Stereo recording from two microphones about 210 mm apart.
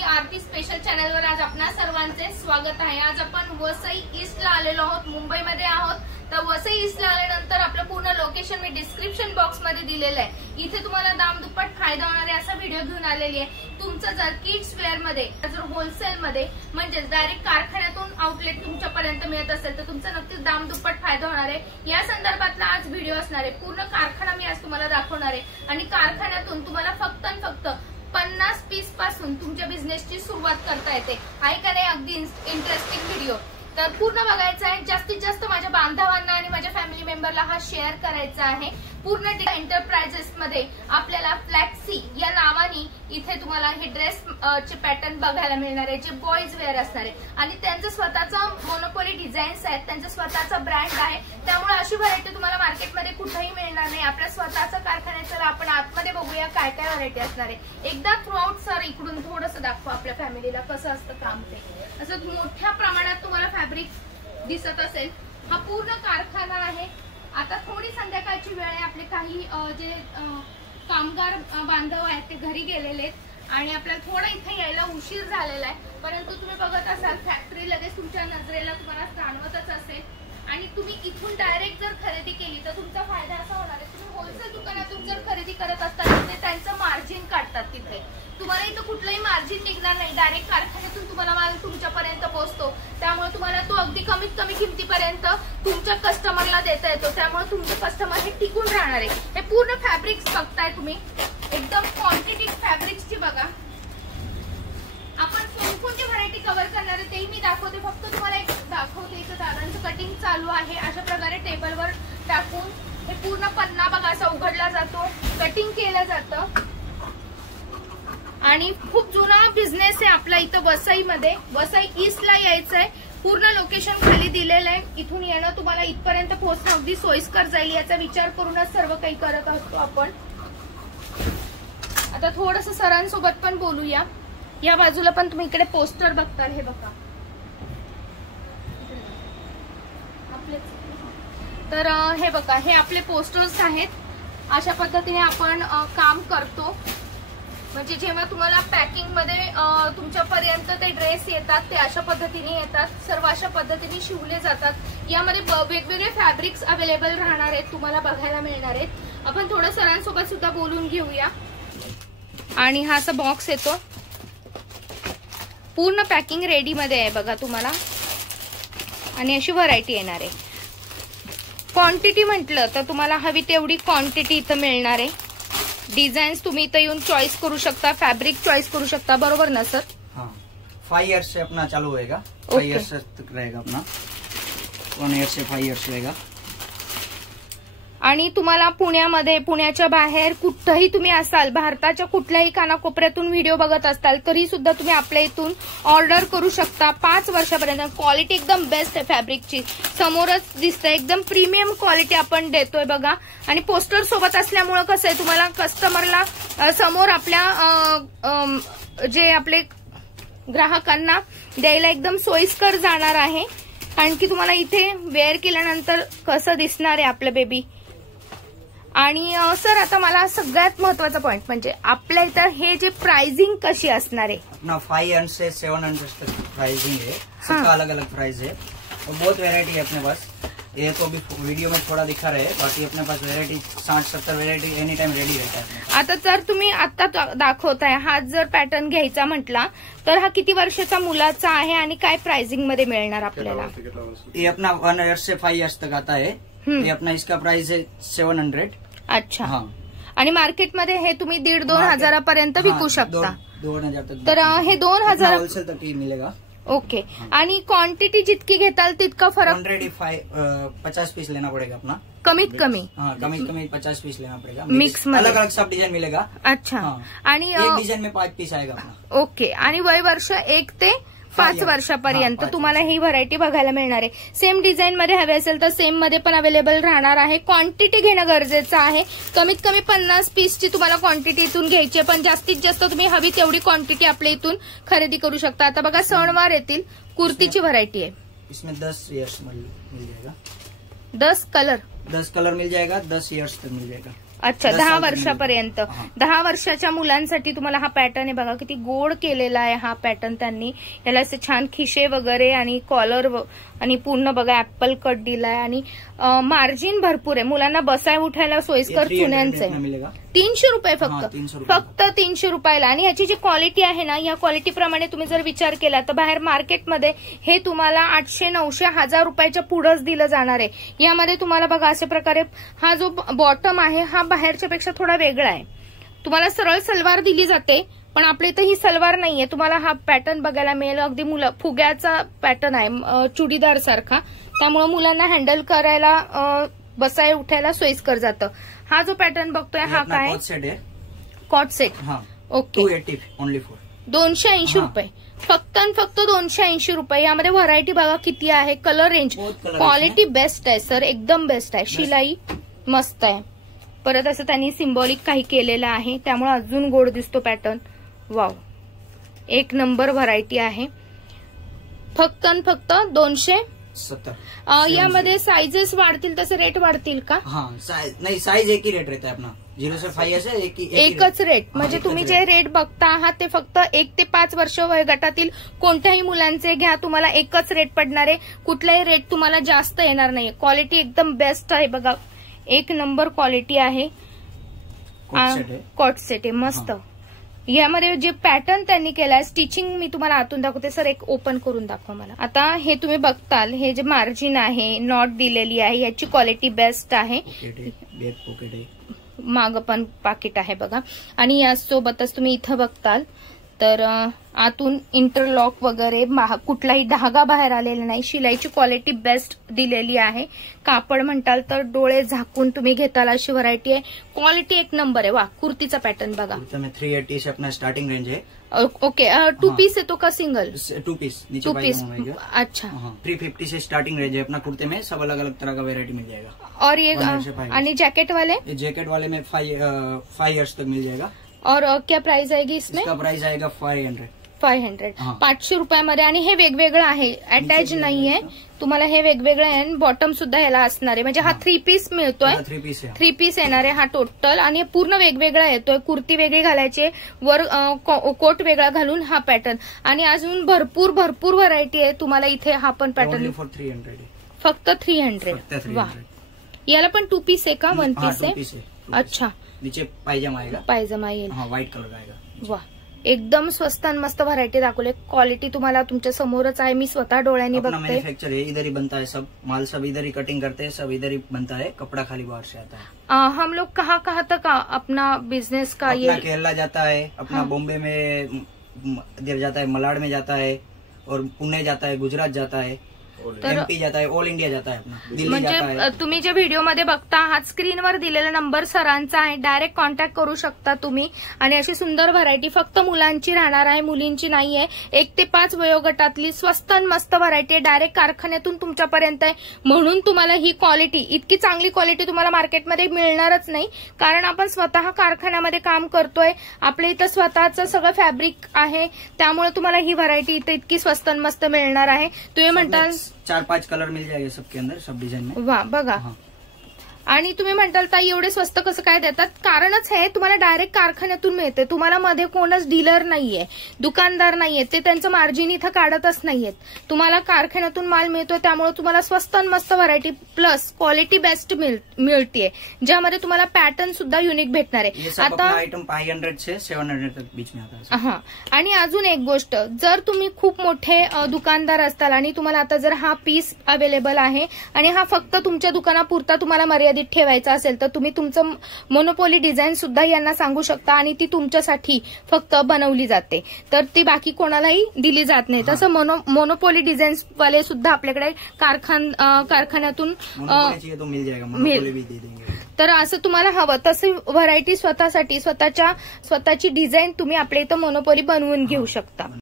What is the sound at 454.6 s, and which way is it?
A woman's voice, 20° right (ahead or behind).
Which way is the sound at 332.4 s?
10° right (ahead or behind).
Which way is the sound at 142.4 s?
20° right (ahead or behind).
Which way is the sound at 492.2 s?
25° right (ahead or behind).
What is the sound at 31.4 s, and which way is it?
A woman's voice, 15° right (ahead or behind).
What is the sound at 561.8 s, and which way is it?
A woman's voice, 10° right (ahead or behind).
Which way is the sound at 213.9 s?
10° right (ahead or behind).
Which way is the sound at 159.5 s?
25° right (ahead or behind).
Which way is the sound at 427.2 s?
20° right (ahead or behind).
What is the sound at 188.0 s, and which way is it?
A woman's voice, 10° right (ahead or behind).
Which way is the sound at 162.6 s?
5° right (ahead or behind).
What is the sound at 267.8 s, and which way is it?
Speech, 20° right (ahead or behind).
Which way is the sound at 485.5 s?
5° right (ahead or behind).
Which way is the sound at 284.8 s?
15° right (ahead or behind).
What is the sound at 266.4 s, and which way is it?
A woman's voice, 10° right (ahead or behind).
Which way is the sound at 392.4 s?
10° right (ahead or behind).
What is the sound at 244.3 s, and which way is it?
Speech, 10° right (ahead or behind).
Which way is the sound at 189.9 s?
15° right (ahead or behind).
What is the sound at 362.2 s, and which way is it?
A woman's voice, 20° right (ahead or behind).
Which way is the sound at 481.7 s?
15° right (ahead or behind).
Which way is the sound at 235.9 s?
10° right (ahead or behind).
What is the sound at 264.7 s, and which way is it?
A woman's voice, 10° right (ahead or behind).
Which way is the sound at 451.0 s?
20° right (ahead or behind).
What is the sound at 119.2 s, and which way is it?
A woman's voice, 30° right (ahead or behind).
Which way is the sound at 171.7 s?
10° right (ahead or behind).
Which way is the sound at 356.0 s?
5° right (ahead or behind).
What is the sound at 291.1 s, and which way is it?
A woman's voice, 20° right (ahead or behind).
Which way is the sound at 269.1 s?
10° right (ahead or behind).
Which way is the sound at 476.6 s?
15° right (ahead or behind).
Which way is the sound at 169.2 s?
Centre (ahead or behind).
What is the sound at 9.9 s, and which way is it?
A woman's voice, 15° right (ahead or behind).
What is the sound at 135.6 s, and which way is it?
A woman's voice, 50° left (ahead or behind).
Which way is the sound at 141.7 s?
Centre (ahead or behind).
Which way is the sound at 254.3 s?
15° right (ahead or behind).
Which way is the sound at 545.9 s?
20° right (ahead or behind).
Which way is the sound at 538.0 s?
15° right (ahead or behind).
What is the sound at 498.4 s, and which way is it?
A woman's voice, 15° right (ahead or behind).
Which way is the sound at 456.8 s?
25° right (ahead or behind).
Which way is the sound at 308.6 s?
15° right (ahead or behind).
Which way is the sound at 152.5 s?
15° right (ahead or behind).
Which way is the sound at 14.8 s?
10° right (ahead or behind).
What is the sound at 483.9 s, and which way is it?
A woman's voice, 20° right (ahead or behind).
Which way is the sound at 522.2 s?
20° right (ahead or behind).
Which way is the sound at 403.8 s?
20° right (ahead or behind).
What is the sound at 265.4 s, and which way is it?
Speech, 20° right (ahead or behind).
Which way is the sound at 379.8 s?
20° right (ahead or behind).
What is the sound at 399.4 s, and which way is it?
A woman's voice, 20° right (ahead or behind).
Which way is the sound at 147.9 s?
15° right (ahead or behind).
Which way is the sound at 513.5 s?
10° right (ahead or behind).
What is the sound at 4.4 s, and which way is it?
A woman's voice, 10° right (ahead or behind).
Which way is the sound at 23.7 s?
10° right (ahead or behind).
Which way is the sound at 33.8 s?
15° right (ahead or behind).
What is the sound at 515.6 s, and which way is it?
A woman's voice, 15° right (ahead or behind).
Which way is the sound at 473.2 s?
5° right (ahead or behind).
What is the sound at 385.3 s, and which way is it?
A woman's voice, 10° right (ahead or behind).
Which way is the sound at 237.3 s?
5° right (ahead or behind).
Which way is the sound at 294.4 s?
10° right (ahead or behind).